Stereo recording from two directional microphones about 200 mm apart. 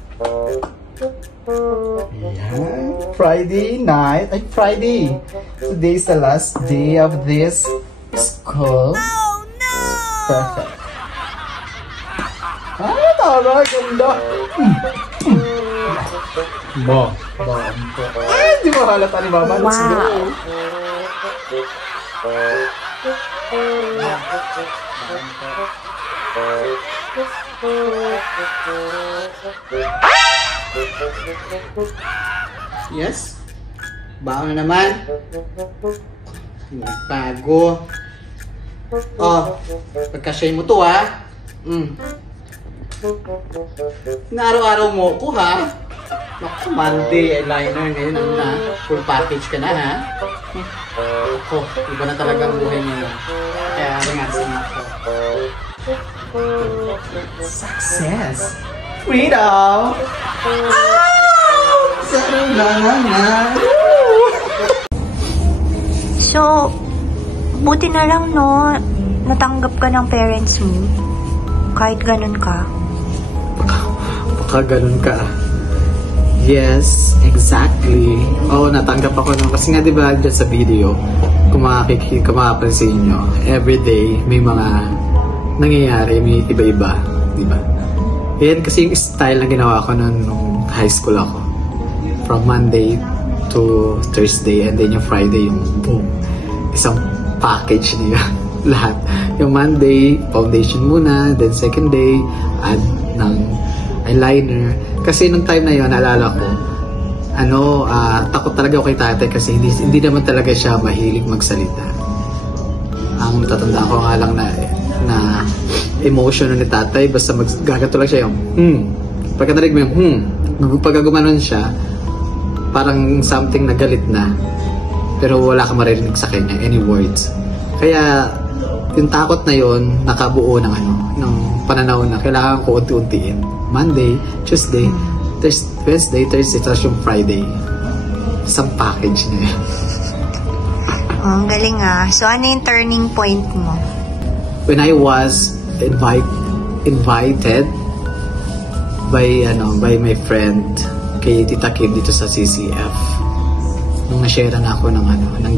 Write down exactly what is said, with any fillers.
Ayan. Friday night. Ay, Friday. Today is the last day of this school. Oh, no! Perfect. Ah, tara, ganda. Ba, ba, ay, di mo halata ni Mama. Let's go. Yes? Baon na naman. Nagpago. Oh, pagka-share mo to ha. Mm. Naaraw-araw mo ko ha. Naku, Monday eyeliner ngayon. Ano na? Full package ka na ha. Ako, iba na talaga ang buhay ngayon. Kaya ringasin ako. Success! Freedom! Sarang na na na! So, buti na lang no, natanggap ka ng parents mo. Kahit ganun ka. Baka ganun ka. Yes, exactly. Oo, oh, natanggap ako nun. Kasi nga diba dyan sa video, kung makakikita, kung makapansin nyo, everyday may mga nangyayari, may iba-iba. Diba? Yan kasi yung style na ginawa ko nun nung high school ako. From Monday to Thursday, and then yung Friday, yung boom. Isang package niya. Lahat. Yung Monday, foundation muna, then second day, add ng eyeliner. Kasi nung time na yun, naalala ko, ano, uh, takot talaga ako kay tatay kasi hindi, hindi naman talaga siya mahilig magsalita. Ang tatanda ko nga lang na, na emotion ni tatay, basta magagato lang siya yung, hmm. Pagka narinig mo yung, hmm. Pagka gumanon siya, parang something na galit na. Pero wala ka maririnig sa kanya, any words. Kaya, yung takot na yun, nakabuo ng ano, ng pananaw na kailangan ko unti-untiin. Monday, Tuesday, Thursday, Wednesday, Thursday, tapos yung Friday. Isang package na yun. Oh, ang galing ah. So, ano yung turning point mo? When I was invite, invited by, ano, by my friend kay Tita Kim dito sa C C F. Nung na-share na ako ng, ano, ng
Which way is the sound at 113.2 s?
5° left (ahead or behind).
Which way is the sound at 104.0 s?
5° left (ahead or behind).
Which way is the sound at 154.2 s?
Centre (ahead or behind).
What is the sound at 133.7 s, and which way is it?
Speech, 5° left (ahead or behind).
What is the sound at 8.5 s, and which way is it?
Cat, centre (ahead or behind).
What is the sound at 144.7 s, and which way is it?
Speech, 5° left (ahead or behind).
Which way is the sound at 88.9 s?
5° left (ahead or behind).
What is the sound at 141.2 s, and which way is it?
A woman's voice, 15° left (ahead or behind).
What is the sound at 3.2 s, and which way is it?
Speech, centre (ahead or behind).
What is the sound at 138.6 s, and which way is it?
Speech, 5° left (ahead or behind).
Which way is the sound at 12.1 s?
Centre (ahead or behind).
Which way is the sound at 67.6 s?
10° left (ahead or behind).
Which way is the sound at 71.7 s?
10° left (ahead or behind).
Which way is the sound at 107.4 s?
5° left (ahead or behind).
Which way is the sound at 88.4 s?
5° left (ahead or behind).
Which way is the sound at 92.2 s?
5° left (ahead or behind).